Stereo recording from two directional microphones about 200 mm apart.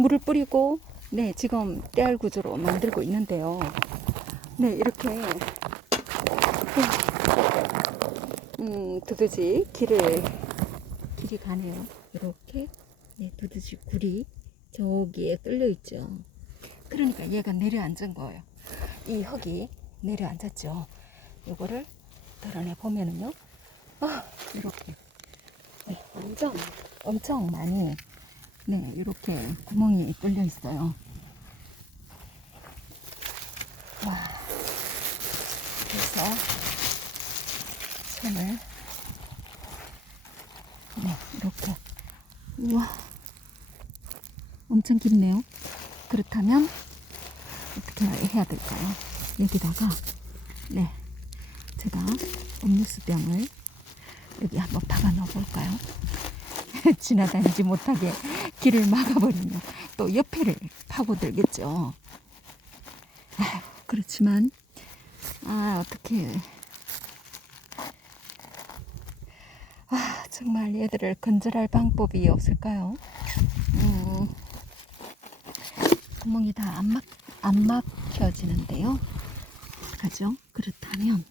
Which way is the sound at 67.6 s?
15° left (ahead or behind).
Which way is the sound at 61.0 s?
5° left (ahead or behind).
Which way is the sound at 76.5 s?
Centre (ahead or behind).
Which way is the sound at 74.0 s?
15° left (ahead or behind).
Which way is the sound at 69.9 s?
Centre (ahead or behind).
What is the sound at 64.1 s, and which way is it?
Speech, centre (ahead or behind).